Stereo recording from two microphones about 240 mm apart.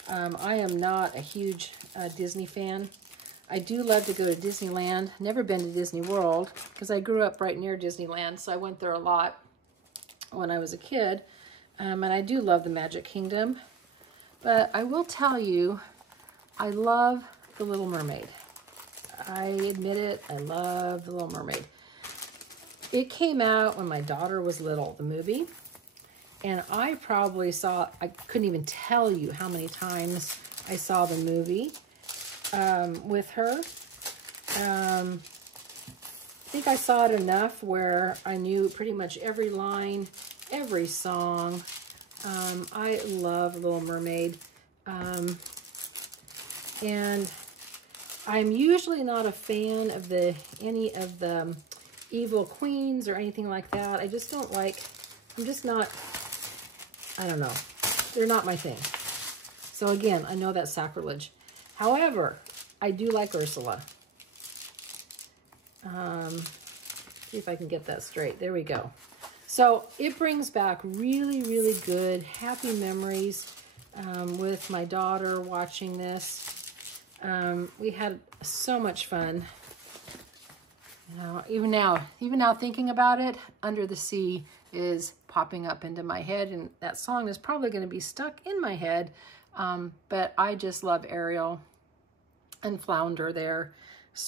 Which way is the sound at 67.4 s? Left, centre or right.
Right.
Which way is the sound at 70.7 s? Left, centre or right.
Right.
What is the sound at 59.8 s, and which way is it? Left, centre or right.
Speech, right.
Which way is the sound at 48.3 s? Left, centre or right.
Right.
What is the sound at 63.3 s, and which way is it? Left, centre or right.
Speech, right.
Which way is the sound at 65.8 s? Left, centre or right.
Right.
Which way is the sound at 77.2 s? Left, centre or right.
Right.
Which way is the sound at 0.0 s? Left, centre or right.
Right.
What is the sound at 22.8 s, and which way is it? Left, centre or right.
Speech, centre.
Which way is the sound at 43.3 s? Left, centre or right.
Right.